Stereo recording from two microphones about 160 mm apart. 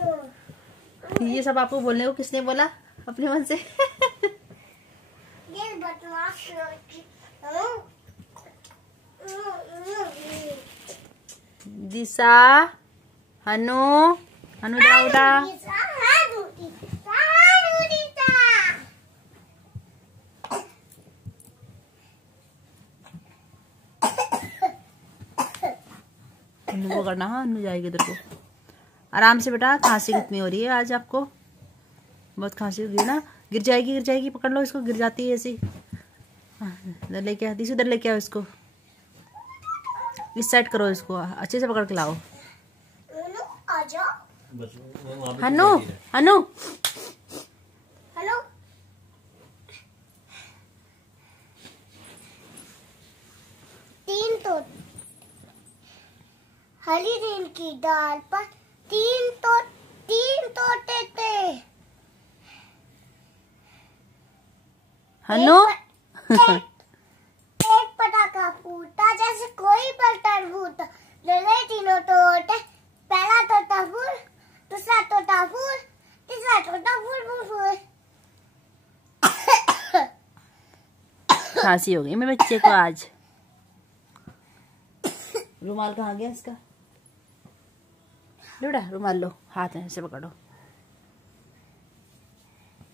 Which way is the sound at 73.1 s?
10° right (ahead or behind).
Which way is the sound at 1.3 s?
20° left (ahead or behind).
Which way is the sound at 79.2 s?
5° right (ahead or behind).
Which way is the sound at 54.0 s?
20° right (ahead or behind).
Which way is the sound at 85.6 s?
45° left (ahead or behind).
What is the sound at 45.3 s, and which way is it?
Speech, 20° left (ahead or behind).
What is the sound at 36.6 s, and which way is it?
Speech, 10° left (ahead or behind).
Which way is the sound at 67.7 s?
15° right (ahead or behind).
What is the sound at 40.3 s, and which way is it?
Speech, 15° left (ahead or behind).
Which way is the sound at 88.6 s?
25° left (ahead or behind).